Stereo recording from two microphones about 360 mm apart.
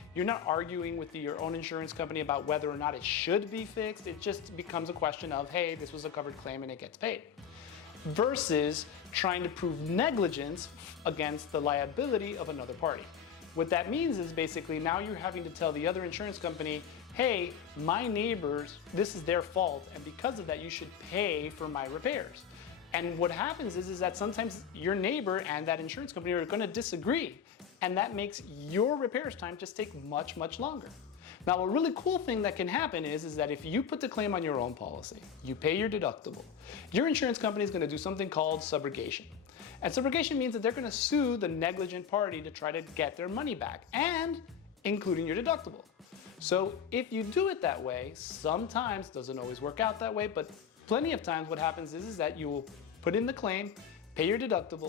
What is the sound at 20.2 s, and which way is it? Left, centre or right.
A woman's voice, centre.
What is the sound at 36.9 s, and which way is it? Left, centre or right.
Speech, centre.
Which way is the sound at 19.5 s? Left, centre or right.
Left.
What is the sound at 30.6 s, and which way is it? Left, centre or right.
Speech, centre.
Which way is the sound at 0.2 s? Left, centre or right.
Centre.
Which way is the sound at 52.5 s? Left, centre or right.
Centre.